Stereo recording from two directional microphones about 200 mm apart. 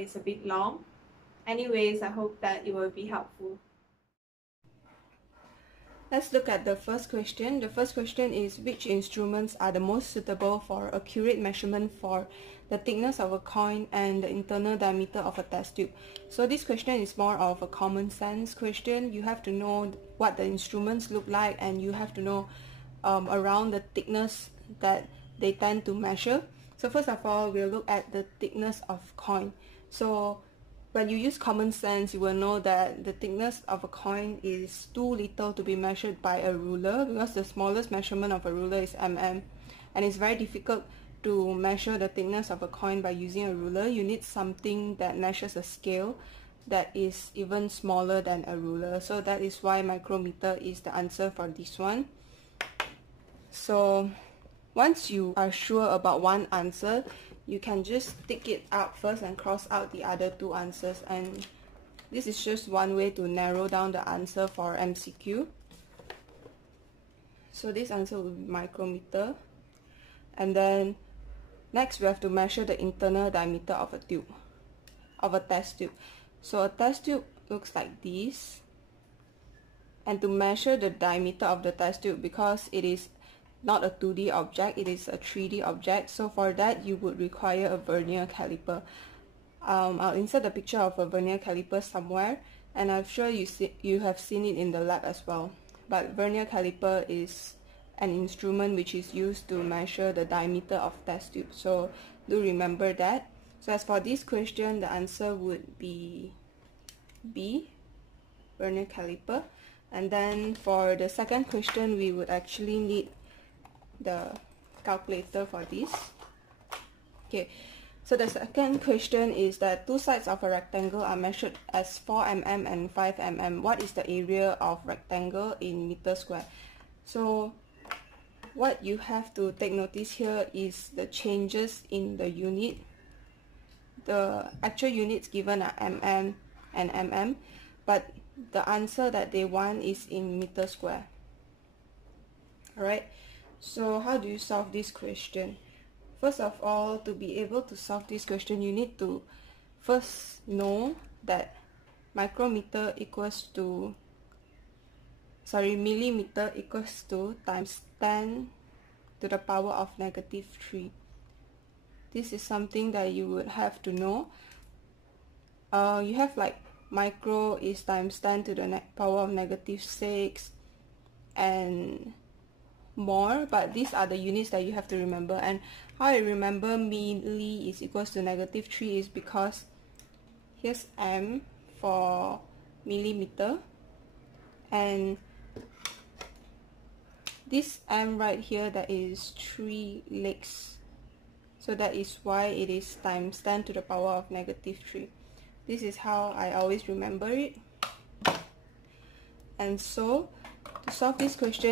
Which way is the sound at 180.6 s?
30° right (ahead or behind).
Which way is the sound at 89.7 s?
30° right (ahead or behind).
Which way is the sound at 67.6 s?
35° right (ahead or behind).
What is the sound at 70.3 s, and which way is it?
Speech, 30° right (ahead or behind).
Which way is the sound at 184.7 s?
30° right (ahead or behind).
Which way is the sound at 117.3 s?
30° right (ahead or behind).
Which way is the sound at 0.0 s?
5° right (ahead or behind).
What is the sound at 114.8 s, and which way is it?
Speech, 30° right (ahead or behind).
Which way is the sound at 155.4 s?
30° right (ahead or behind).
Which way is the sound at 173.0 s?
25° right (ahead or behind).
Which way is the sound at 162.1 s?
30° right (ahead or behind).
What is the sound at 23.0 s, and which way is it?
A woman's voice, 25° right (ahead or behind).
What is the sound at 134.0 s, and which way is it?
Speech, 30° right (ahead or behind).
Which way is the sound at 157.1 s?
25° right (ahead or behind).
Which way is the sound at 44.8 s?
30° right (ahead or behind).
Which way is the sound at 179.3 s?
25° right (ahead or behind).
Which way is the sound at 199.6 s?
30° right (ahead or behind).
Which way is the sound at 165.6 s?
25° right (ahead or behind).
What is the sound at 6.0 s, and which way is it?
Speech, 35° right (ahead or behind).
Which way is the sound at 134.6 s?
30° right (ahead or behind).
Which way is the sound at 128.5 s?
30° right (ahead or behind).